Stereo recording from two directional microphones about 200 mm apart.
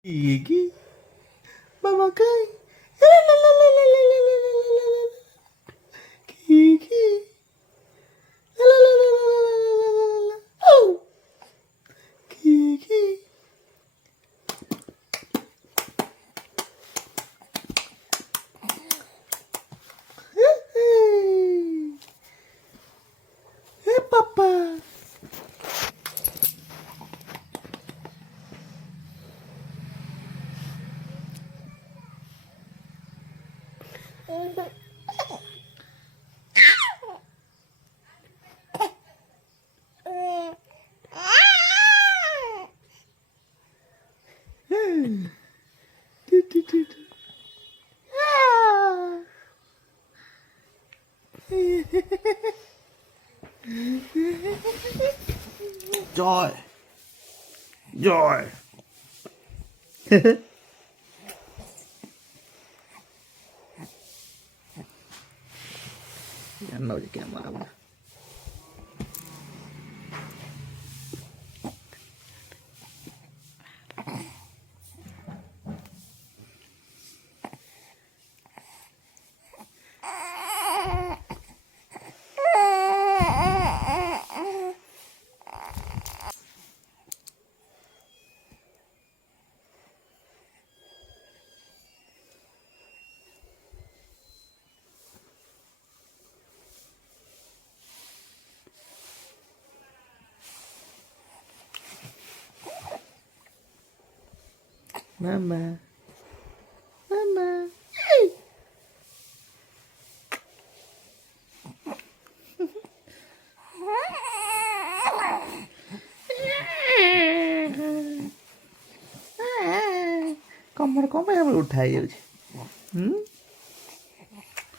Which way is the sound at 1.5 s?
15° left (ahead or behind).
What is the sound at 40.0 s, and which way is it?
Babbling, 20° right (ahead or behind).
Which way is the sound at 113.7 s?
15° right (ahead or behind).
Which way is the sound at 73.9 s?
15° right (ahead or behind).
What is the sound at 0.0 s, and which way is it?
Speech, 5° left (ahead or behind).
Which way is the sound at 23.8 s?
15° left (ahead or behind).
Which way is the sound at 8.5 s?
25° left (ahead or behind).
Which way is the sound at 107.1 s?
20° right (ahead or behind).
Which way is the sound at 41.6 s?
20° right (ahead or behind).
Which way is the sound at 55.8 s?
20° right (ahead or behind).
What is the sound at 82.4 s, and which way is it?
Baby cry, 15° right (ahead or behind).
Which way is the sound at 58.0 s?
10° right (ahead or behind).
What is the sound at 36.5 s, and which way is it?
Babbling, 20° right (ahead or behind).